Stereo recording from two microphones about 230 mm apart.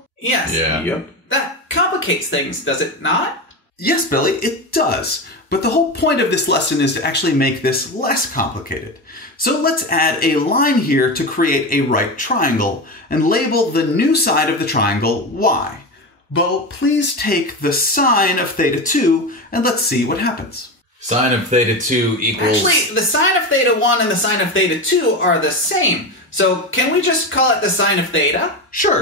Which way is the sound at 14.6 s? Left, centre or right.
Left.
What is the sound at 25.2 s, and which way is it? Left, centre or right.
Speech, left.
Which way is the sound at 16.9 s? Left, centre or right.
Left.